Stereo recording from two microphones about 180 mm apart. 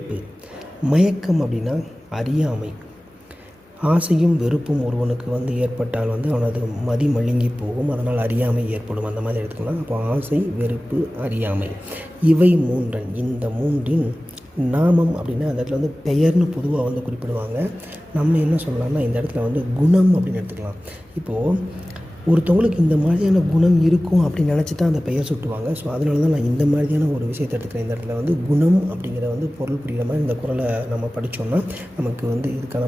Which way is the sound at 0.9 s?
5° right (ahead or behind).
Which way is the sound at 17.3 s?
10° right (ahead or behind).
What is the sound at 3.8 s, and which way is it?
Speech, 10° right (ahead or behind).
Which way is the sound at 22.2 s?
10° right (ahead or behind).